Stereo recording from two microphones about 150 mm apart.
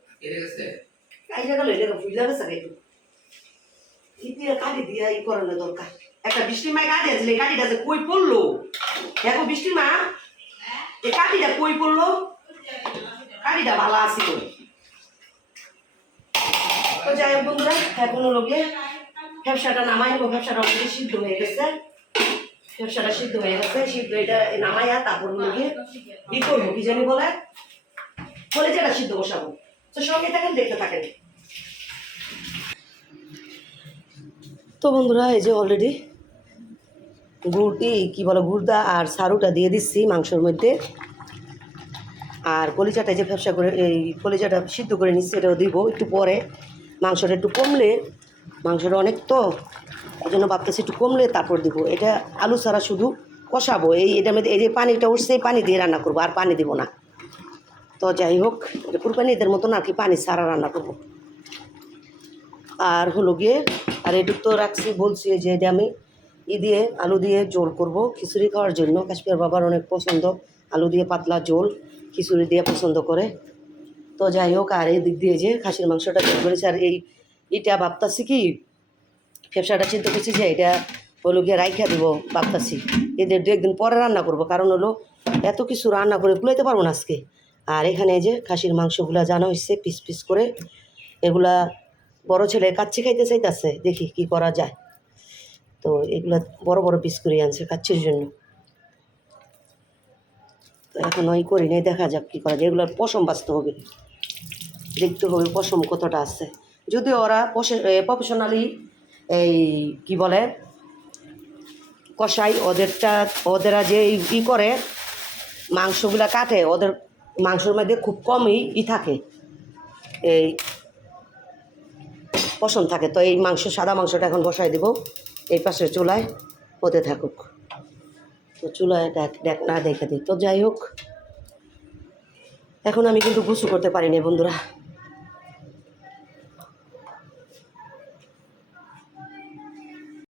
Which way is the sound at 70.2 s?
5° right (ahead or behind).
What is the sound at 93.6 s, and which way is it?
Speech, 5° left (ahead or behind).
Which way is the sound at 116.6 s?
15° right (ahead or behind).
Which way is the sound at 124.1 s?
30° left (ahead or behind).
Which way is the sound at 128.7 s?
5° left (ahead or behind).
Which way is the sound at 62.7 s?
5° left (ahead or behind).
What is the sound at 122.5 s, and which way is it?
Speech, 5° left (ahead or behind).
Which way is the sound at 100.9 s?
5° left (ahead or behind).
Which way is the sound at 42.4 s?
Centre (ahead or behind).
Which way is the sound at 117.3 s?
20° right (ahead or behind).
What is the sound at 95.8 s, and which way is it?
Speech, 10° left (ahead or behind).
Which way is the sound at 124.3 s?
10° left (ahead or behind).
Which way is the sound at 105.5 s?
Centre (ahead or behind).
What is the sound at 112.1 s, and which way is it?
Speech, 5° right (ahead or behind).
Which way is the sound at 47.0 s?
5° right (ahead or behind).